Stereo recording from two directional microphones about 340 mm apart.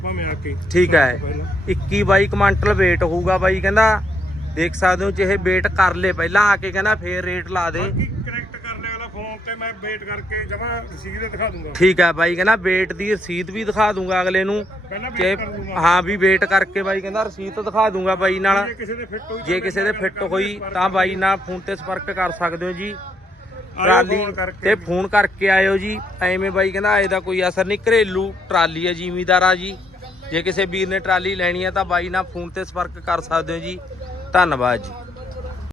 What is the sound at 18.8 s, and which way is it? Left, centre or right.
A man's voice, left.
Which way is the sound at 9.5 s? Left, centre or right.
Left.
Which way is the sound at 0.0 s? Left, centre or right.
Left.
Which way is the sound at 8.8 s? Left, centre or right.
Centre.